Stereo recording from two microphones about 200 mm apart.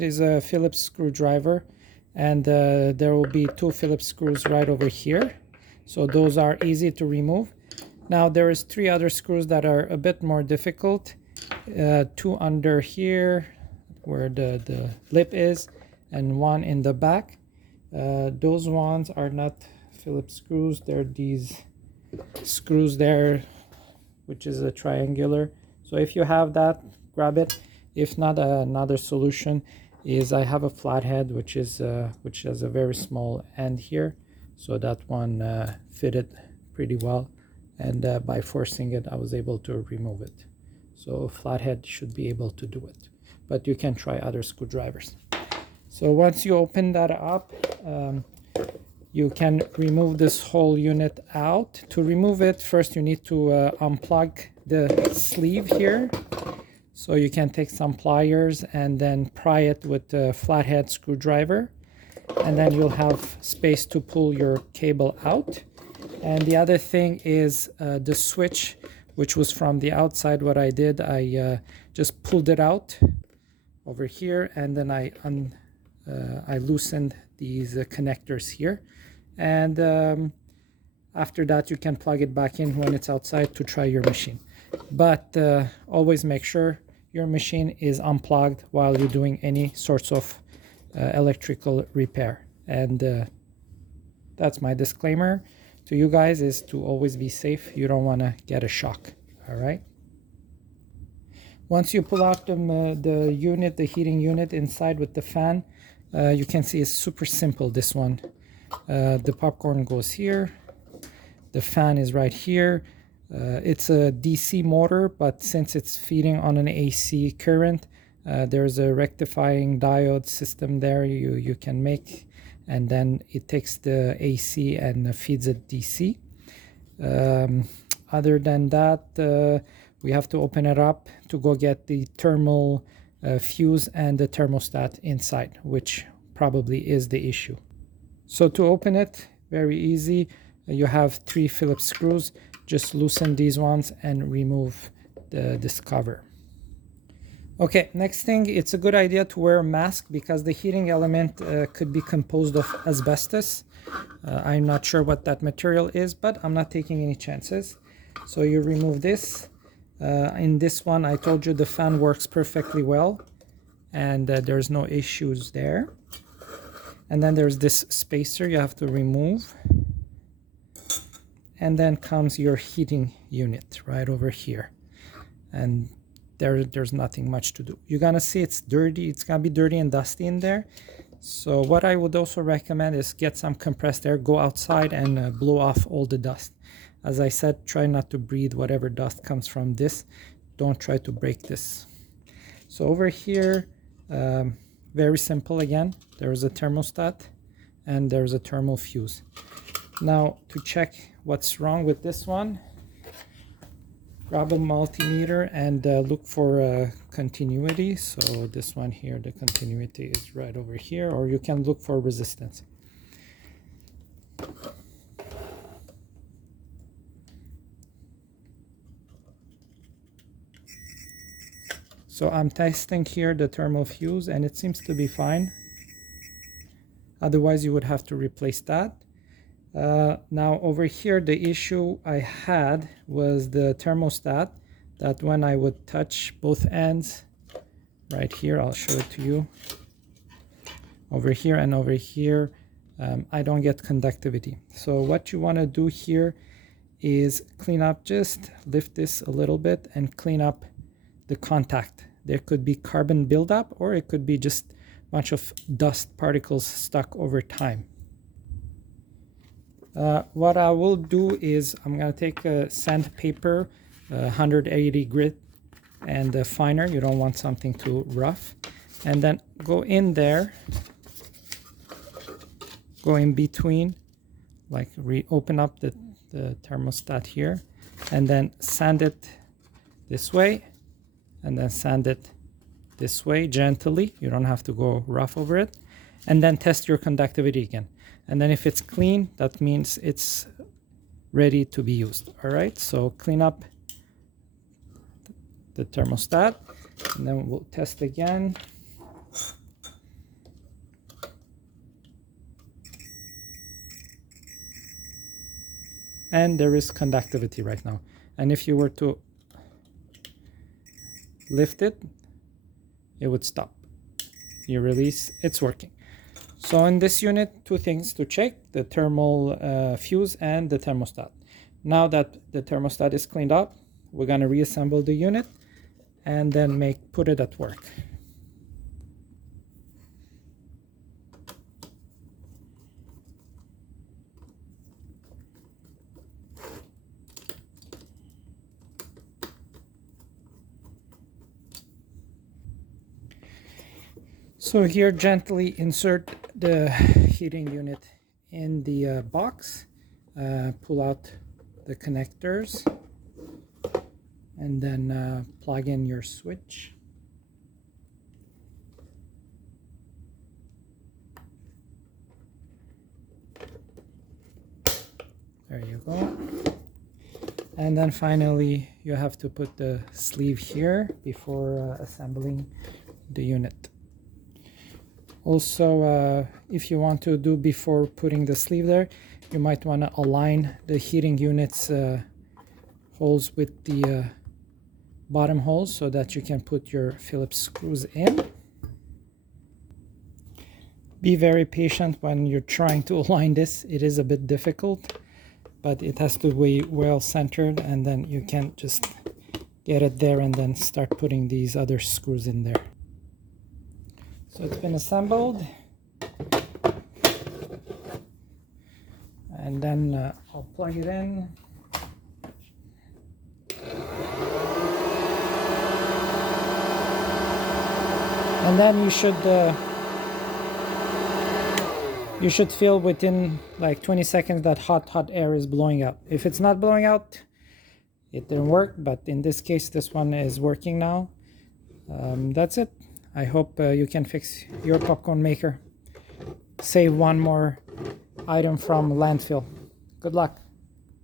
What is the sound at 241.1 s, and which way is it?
Speech, 55° right (ahead or behind).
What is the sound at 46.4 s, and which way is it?
Speech, 45° right (ahead or behind).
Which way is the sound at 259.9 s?
15° right (ahead or behind).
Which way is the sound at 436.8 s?
40° left (ahead or behind).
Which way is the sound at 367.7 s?
40° right (ahead or behind).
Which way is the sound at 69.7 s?
50° right (ahead or behind).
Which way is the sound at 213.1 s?
55° right (ahead or behind).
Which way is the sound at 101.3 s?
40° right (ahead or behind).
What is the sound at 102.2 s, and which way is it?
Speech, 40° right (ahead or behind).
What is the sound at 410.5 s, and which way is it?
Speech, 60° left (ahead or behind).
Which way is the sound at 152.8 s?
55° right (ahead or behind).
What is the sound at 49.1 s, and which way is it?
Speech, 40° right (ahead or behind).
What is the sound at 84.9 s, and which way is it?
Speech, 50° right (ahead or behind).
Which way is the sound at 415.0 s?
5° left (ahead or behind).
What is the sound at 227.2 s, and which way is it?
Speech, 55° right (ahead or behind).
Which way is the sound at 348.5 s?
45° right (ahead or behind).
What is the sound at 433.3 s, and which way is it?
Speech, 45° left (ahead or behind).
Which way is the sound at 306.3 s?
45° right (ahead or behind).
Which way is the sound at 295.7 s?
40° right (ahead or behind).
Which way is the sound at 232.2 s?
55° right (ahead or behind).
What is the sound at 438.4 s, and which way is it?
Speech, 25° left (ahead or behind).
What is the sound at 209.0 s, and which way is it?
Speech, 35° right (ahead or behind).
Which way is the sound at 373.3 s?
45° right (ahead or behind).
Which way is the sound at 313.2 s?
40° right (ahead or behind).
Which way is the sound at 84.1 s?
50° right (ahead or behind).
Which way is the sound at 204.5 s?
45° right (ahead or behind).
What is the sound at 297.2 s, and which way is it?
Speech, 55° right (ahead or behind).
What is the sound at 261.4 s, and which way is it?
Speech, 50° right (ahead or behind).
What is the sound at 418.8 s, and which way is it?
Speech, 20° left (ahead or behind).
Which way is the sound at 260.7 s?
40° right (ahead or behind).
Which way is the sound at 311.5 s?
50° right (ahead or behind).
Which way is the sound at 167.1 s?
55° right (ahead or behind).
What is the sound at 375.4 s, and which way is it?
Speech, 45° right (ahead or behind).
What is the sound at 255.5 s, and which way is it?
Speech, 50° right (ahead or behind).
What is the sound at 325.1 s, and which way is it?
Speech, 55° right (ahead or behind).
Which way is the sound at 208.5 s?
40° right (ahead or behind).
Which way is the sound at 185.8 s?
50° right (ahead or behind).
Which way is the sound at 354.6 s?
50° right (ahead or behind).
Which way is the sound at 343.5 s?
50° right (ahead or behind).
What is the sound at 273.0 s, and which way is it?
Speech, 55° right (ahead or behind).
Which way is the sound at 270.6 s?
20° right (ahead or behind).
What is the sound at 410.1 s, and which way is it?
Speech, 40° left (ahead or behind).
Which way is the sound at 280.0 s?
40° right (ahead or behind).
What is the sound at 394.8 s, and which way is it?
Speech, 40° right (ahead or behind).